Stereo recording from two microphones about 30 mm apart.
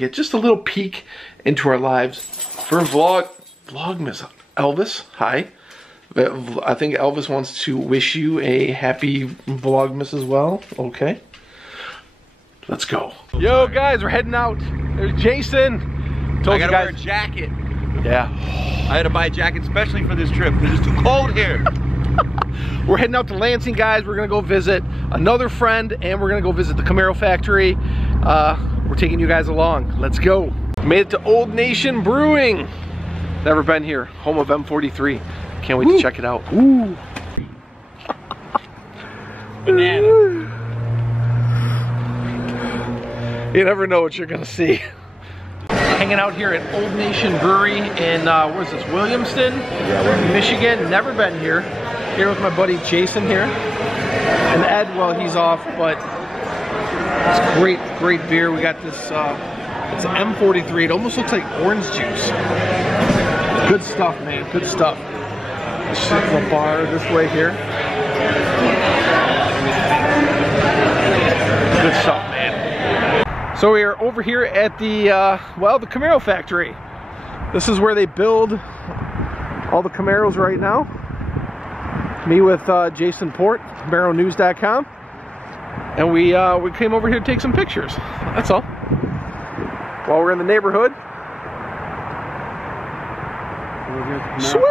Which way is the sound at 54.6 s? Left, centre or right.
Left.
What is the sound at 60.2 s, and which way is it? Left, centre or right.
Speech, left.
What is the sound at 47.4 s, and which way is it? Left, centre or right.
A man's voice, centre.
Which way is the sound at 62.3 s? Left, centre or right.
Centre.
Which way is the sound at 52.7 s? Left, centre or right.
Left.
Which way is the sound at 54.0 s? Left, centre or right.
Centre.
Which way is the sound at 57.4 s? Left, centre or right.
Centre.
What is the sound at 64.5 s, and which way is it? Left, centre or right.
Speech, left.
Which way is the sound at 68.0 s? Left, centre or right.
Centre.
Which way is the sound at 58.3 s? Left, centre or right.
Left.